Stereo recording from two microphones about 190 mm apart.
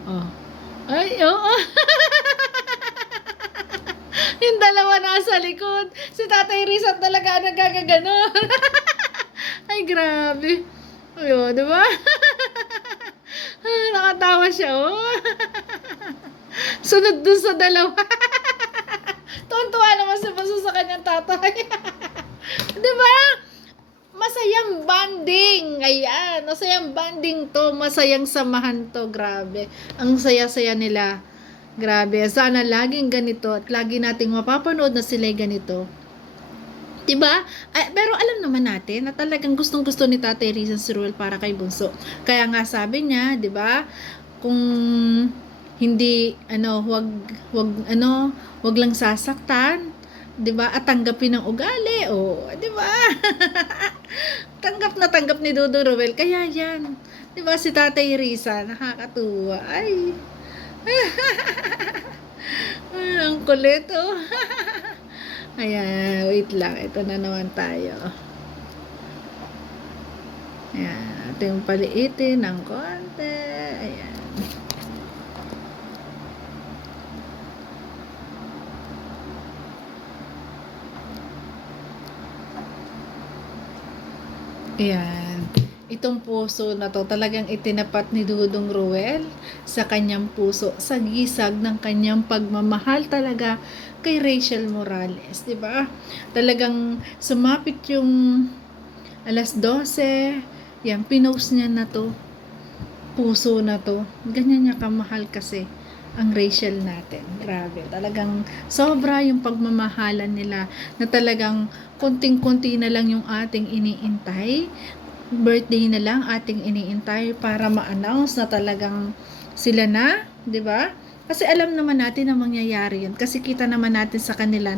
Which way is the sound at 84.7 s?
5° right (ahead or behind).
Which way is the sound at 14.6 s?
Centre (ahead or behind).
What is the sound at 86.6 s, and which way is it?
A woman's voice, centre (ahead or behind).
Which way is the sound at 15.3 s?
Centre (ahead or behind).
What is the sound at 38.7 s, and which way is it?
A woman's voice, centre (ahead or behind).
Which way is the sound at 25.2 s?
Centre (ahead or behind).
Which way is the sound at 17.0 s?
Centre (ahead or behind).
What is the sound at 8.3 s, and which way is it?
Giggle, 5° right (ahead or behind).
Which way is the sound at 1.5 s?
Centre (ahead or behind).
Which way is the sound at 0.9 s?
Centre (ahead or behind).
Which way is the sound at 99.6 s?
Centre (ahead or behind).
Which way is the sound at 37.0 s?
Centre (ahead or behind).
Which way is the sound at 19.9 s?
5° left (ahead or behind).